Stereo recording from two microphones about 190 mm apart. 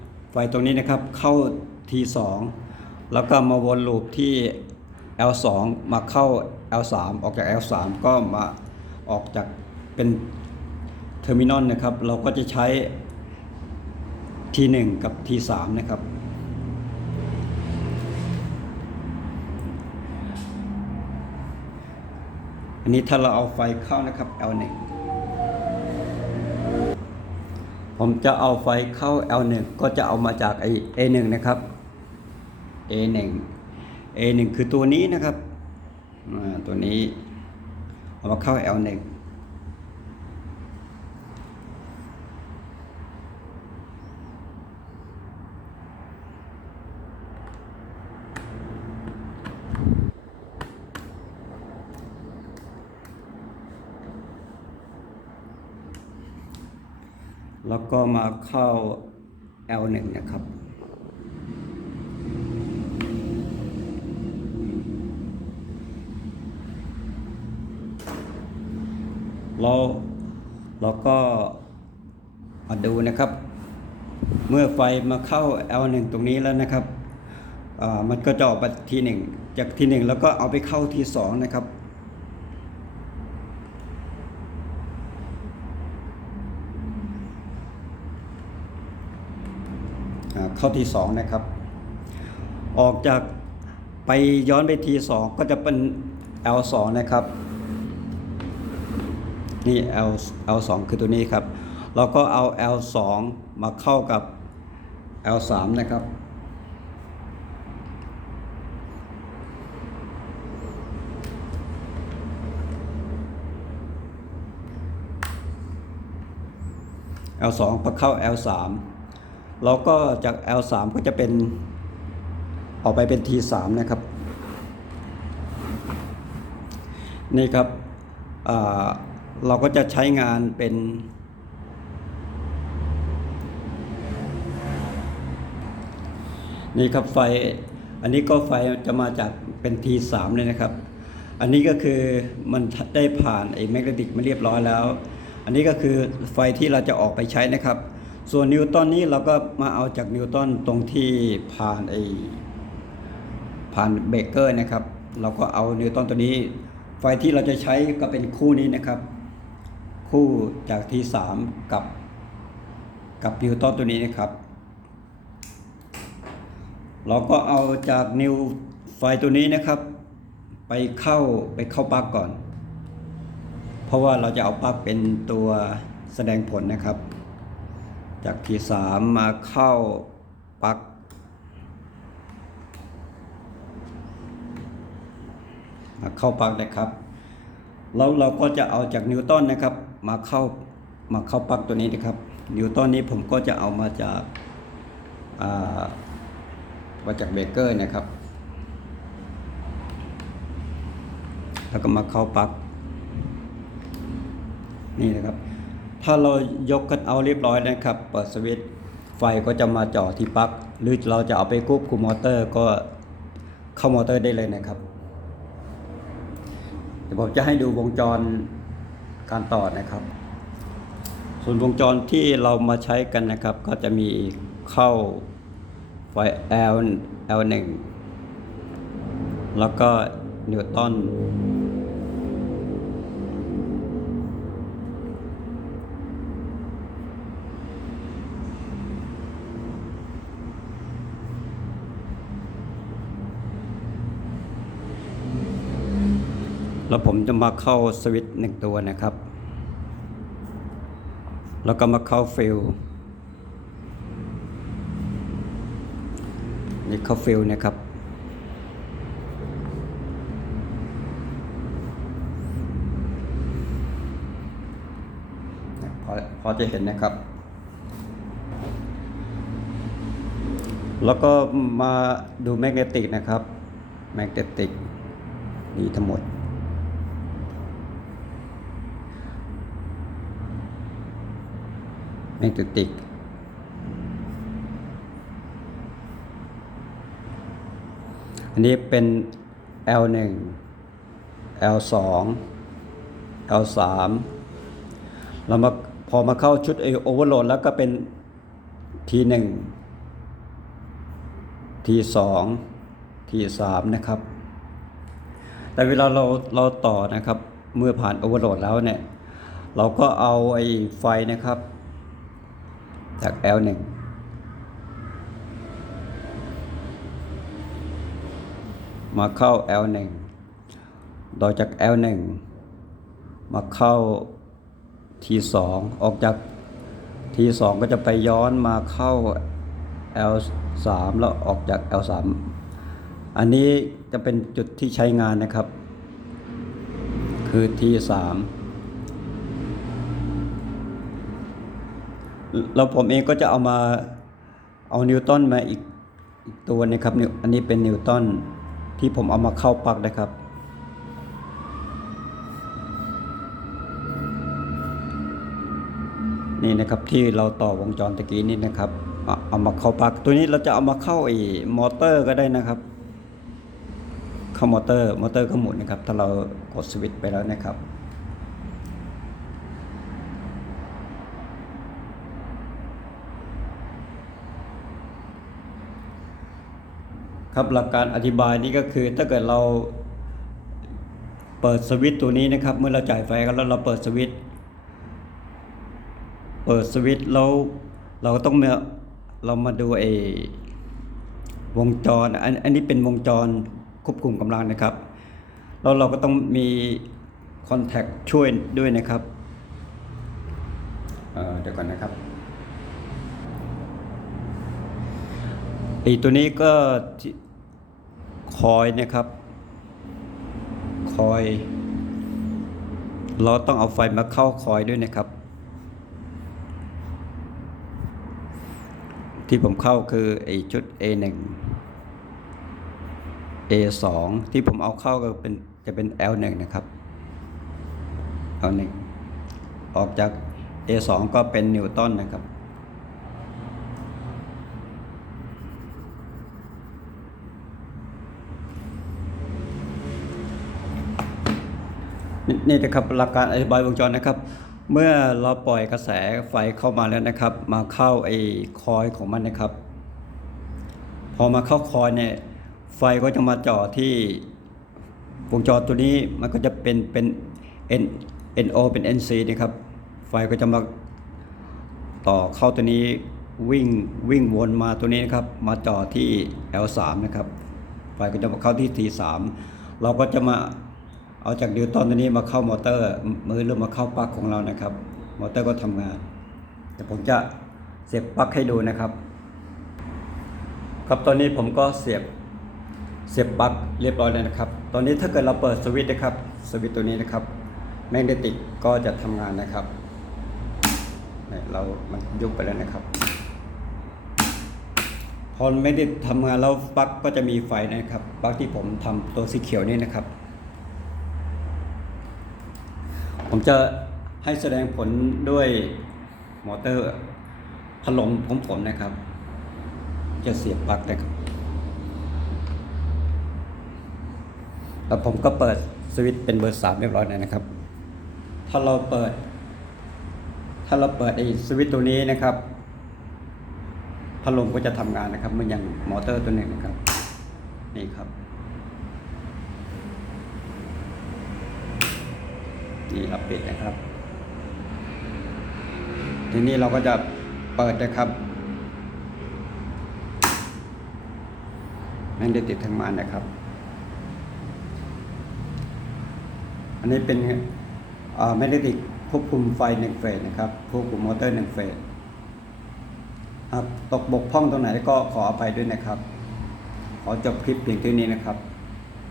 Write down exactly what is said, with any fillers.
ไฟตรงนี้นะครับเข้า ที สอง แล้วก็มาวนลูปที่ แอล สอง มาเข้า แอล สาม ออกจาก แอล สาม ก็มาออกจากเป็นเทอร์มินอลนะครับเราก็จะใช้ ที หนึ่ง กับ ที สาม นะครับอันนี้ถ้าเราเอาไฟเข้านะครับ แอล หนึ่ง ผมจะเอาไฟเข้า แอล หนึ่ง ก็จะเอามาจากไอ เอ หนึ่ง นะครับ เอ หนึ่ง เอ หนึ่ง คือตัวนี้นะครับตัวนี้เอามาเข้า แอล หนึ่ง แล้วก็มาเข้า แอล หนึ่ง นะครับเราเราก็มาดูนะครับเมื่อไฟมาเข้า แอล หนึ่ง ตรงนี้แล้วนะครับอ่ามันก็จะออกไป ที หนึ่ง จาก ที หนึ่ง แล้วก็เอาไปเข้า ที สอง นะครับเข้า ที สอง นะครับออกจากไปย้อนไป ที สอง ก็จะเป็น แอล สอง นะครับนี่ L แอล สอง คือตัวนี้ครับเราก็เอา แอล สอง มาเข้ากับ แอล สาม นะครับแอล สอง มาเข้า แอล สามแล้วก็จาก แอล สาม ก็จะเป็นออกไปเป็น ที สาม นะครับนี่ครับเราก็จะใช้งานเป็นนี่ครับไฟอันนี้ก็ไฟจะมาจากเป็น ที สาม เลยนะครับอันนี้ก็คือมันได้ผ่านไอ้แมกเนติกมาเรียบร้อยแล้วอันนี้ก็คือไฟที่เราจะออกไปใช้นะครับส่วนนิวตันนี้เราก็มาเอาจากนิวตันตรงที่ผ่านไอผ่านเบรกเกอร์นะครับเราก็เอานิวตันตัวนี้ไฟที่เราจะใช้ก็เป็นคู่นี้นะครับคู่จาก ที สาม กับกับนิวตันตัวนี้นะครับเราก็เอาจากนิวไฟตัวนี้นะครับไปเข้าไปเข้าปลั๊กก่อนเพราะว่าเราจะเอาปลั๊กเป็นตัวแสดงผลนะครับจาก ที สาม มาเข้าปลั๊กมาเข้าปลั๊กนะครับแล้วเราก็จะเอาจากนิวตันนะครับมาเข้ามาเข้าปลั๊กตัวนี้นะครับนิวตันนี้ผมก็จะเอามาจากอ่ามาจากเบรกเกอร์นะครับแล้วก็มาเข้าปลั๊กนี่นะครับถ้าเรายกกันเอาเรียบร้อยนะครับเปิดสวิตช์ไฟก็จะมาจ่อที่ปลั๊กหรือเราจะเอาไปควบคุมมอเตอร์ก็เข้ามอเตอร์ได้เลยนะครับเดี๋ยวผมจะให้ดูวงจรการต่อนะครับส่วนวงจรที่เรามาใช้กันนะครับก็จะมีเข้าไฟ L แอล หนึ่ง แล้วก็นิวตันแล้วผมจะมาเข้าสวิตช์หนึ่งตัวนะครับแล้วก็มาเข้าฟิลนี่เข้าฟิลนะครับพอพอจะเห็นนะครับแล้วก็มาดูแมกเนติกนะครับแมกเนติกนี่ทั้งหมดแมกเนติกอันนี้เป็น แอล หนึ่ง แอล สอง แอล สามเรามาพอมาเข้าชุดโอเวอร์โหลดแล้วก็เป็น ทีหนึ่งทีสองทีสามนะครับแต่เวลาเราเราต่อนะครับเมื่อผ่านโอเวอร์โหลดแล้วเนี่ยเราก็เอาไอ้ไฟนะครับจาก แอล หนึ่งมาเข้า แอล หนึ่งต่อจาก แอล หนึ่งมาเข้า ที สอง ออกจาก ที สอง ก็จะไปย้อนมาเข้า แอล สาม แล้วออกจาก แอล สาม อันนี้จะเป็นจุดที่ใช้งานนะครับคือ ที สาม แล้วผมเองก็จะเอามาเอานิวตันมาอีกอีกตัวนะครับอันนี้เป็นนิวตันที่ผมเอามาเข้าปลั๊กนะครับนี่นะครับที่เราต่อวงจรตะกี้นี้นะครับเอามาเข้าปลั๊กตัวนี้เราจะเอามาเข้าไอ้มอเตอร์ก็ได้นะครับเข้ามอเตอร์มอเตอร์ก็หมุนนะครับถ้าเรากดสวิตช์ไปแล้วนะครับครับหลักการอธิบายนี้ก็คือถ้าเกิดเราเปิดสวิตช์ตัวนี้นะครับเมื่อเราจ่ายไฟกันแล้วเราเปิดสวิตช์เปิดสวิตช์แล้วเราก็ต้องมาเรามาดูไอ้วงจรอันอันนี้เป็นวงจรควบคุมกำลังนะครับแล้วเราก็ต้องมีคอนแทคช่วยด้วยนะครับเอ่อเดี๋ยวก่อนนะครับไอ้ตัวนี้ก็คอยนะครับคอยเราต้องเอาไฟมาเข้าคอยด้วยนะครับที่ผมเข้าคือไอ้ชุด เอ หนึ่ง เอ สอง ที่ผมเอาเข้าก็เป็นจะเป็น แอล หนึ่ง นะครับ แอล หนึ่ง ออกจาก เอ สอง ก็เป็นนิวตันนะครับนี่นะครับหลักการอธิบายวงจรนะครับเมื่อเราปล่อยกระแสไฟเข้ามาแล้วนะครับมาเข้าไอ้คอยของมันนะครับพอมาเข้าคอยเนี่ยไฟก็จะมาจ่อที่วงจรตัวนี้มันก็จะเป็นเป็น N เอ็น โอ เป็น เอ็น ซี นะครับไฟก็จะมาต่อเข้าตัวนี้วิ่งวิ่งวนมาตัวนี้นะครับมาจ่อที่ แอล สาม นะครับไฟก็จะมาเข้าที่ ที สาม เราก็จะมาเอาจากนิวตันตัวนี้มาเข้ามอเตอร์มือหรือมาเข้าปลั๊กของเรานะครับมอเตอร์ก็ทำงานเดี๋ยวผมจะเสียบปลั๊กให้ดูนะครับครับตอนนี้ผมก็เสียบเสียบปลั๊กเรียบร้อยแล้วนะครับตอนนี้ถ้าเกิดเราเปิดสวิตช์นะครับสวิตช์ตัวนี้นะครับแมกเนติกก็จะทำงานนะครับเรามันยุบไปแล้วนะครับพอแมกเนติกทำงานแล้วปลั๊กก็จะมีไฟนะครับปลั๊กที่ผมทำตัวสีเขียวนี่นะครับผมจะให้แสดงผลด้วยมอเตอร์พัดลมของผมนะครับจะเสียบปลั๊กนะครับแล้วผมก็เปิดสวิตช์เป็นเบอร์สามเรียบร้อยแล้วนะครับถ้าเราเปิดถ้าเราเปิดไอ้สวิตช์ตัวนี้นะครับพัดลมก็จะทำงานนะครับเหมือนอย่างมอเตอร์ตัวหนึ่งนะครับนี่ครับนี่เราปิดนะครับทีนี้เราก็จะเปิดนะครับแมกเนติกทำงานนะครับอันนี้เป็นแมกเนติกควบคุมไฟหนึ่งเฟสนะครับควบคุมมอเตอร์หนึ่งเฟสครับตกบกพร่องตรงไหนก็ขออภัยด้วยนะครับขอจบคลิปเพียงเท่านี้นะครับ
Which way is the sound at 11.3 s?
30° left (ahead or behind).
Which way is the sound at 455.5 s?
45° left (ahead or behind).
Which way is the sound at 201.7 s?
50° left (ahead or behind).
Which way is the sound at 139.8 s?
35° left (ahead or behind).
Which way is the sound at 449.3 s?
30° left (ahead or behind).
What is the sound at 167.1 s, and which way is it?
A man's voice, 40° left (ahead or behind).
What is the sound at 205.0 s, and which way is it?
A man's voice, 45° left (ahead or behind).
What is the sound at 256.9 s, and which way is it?
Speech, 30° left (ahead or behind).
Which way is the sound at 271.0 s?
20° left (ahead or behind).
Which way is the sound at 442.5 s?
20° left (ahead or behind).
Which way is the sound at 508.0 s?
35° left (ahead or behind).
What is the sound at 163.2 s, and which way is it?
A man's voice, 40° left (ahead or behind).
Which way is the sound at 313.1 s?
25° left (ahead or behind).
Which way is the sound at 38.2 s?
40° left (ahead or behind).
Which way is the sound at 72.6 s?
40° left (ahead or behind).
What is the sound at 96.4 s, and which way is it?
Speech, 30° left (ahead or behind).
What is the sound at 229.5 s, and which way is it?
A man's voice, 30° left (ahead or behind).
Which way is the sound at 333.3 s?
20° left (ahead or behind).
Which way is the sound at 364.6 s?
35° left (ahead or behind).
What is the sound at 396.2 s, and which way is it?
A man's voice, 35° left (ahead or behind).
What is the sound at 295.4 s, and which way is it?
A man's voice, 25° left (ahead or behind).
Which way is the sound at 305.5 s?
15° left (ahead or behind).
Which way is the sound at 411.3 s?
40° left (ahead or behind).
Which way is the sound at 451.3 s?
40° left (ahead or behind).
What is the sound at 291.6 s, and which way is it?
A man's voice, 20° left (ahead or behind).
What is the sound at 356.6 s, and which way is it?
A man's voice, 20° left (ahead or behind).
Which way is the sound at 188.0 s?
45° left (ahead or behind).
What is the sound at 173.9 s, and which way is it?
A man's voice, 35° left (ahead or behind).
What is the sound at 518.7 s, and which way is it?
A man's voice, 25° left (ahead or behind).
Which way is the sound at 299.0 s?
25° left (ahead or behind).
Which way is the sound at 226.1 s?
30° left (ahead or behind).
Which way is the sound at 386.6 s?
45° left (ahead or behind).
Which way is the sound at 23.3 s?
50° left (ahead or behind).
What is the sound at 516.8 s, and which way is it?
Speech, 55° right (ahead or behind).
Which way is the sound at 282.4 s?
20° left (ahead or behind).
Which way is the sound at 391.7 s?
45° left (ahead or behind).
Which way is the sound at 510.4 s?
30° left (ahead or behind).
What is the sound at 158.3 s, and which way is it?
Speech, 60° left (ahead or behind).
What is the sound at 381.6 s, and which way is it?
A man's voice, 35° left (ahead or behind).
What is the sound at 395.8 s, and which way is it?
A man's voice, 25° left (ahead or behind).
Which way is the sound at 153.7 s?
30° left (ahead or behind).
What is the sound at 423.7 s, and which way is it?
A man's voice, 45° left (ahead or behind).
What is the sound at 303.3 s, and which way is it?
A man's voice, 20° left (ahead or behind).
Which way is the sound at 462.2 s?
45° left (ahead or behind).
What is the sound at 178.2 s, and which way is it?
Speech, 40° left (ahead or behind).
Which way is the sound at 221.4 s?
30° left (ahead or behind).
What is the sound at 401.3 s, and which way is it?
Speech, 25° left (ahead or behind).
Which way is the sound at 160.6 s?
35° left (ahead or behind).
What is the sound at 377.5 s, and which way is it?
A man's voice, 20° left (ahead or behind).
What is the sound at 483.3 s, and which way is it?
A man's voice, 20° left (ahead or behind).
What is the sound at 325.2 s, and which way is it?
A man's voice, 25° left (ahead or behind).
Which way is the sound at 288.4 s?
25° left (ahead or behind).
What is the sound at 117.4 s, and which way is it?
A man's voice, 40° left (ahead or behind).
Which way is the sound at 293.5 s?
20° left (ahead or behind).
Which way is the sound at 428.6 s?
40° left (ahead or behind).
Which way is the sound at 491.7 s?
15° left (ahead or behind).